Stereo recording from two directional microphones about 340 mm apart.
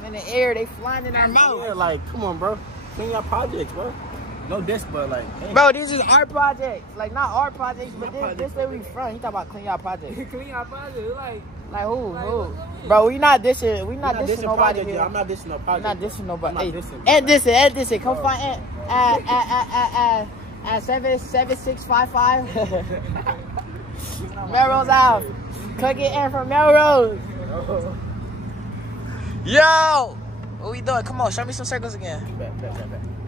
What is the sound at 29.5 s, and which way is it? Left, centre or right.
Speech, centre.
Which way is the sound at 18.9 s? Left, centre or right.
Left.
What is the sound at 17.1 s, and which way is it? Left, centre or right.
Speech, centre.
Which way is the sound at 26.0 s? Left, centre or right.
Centre.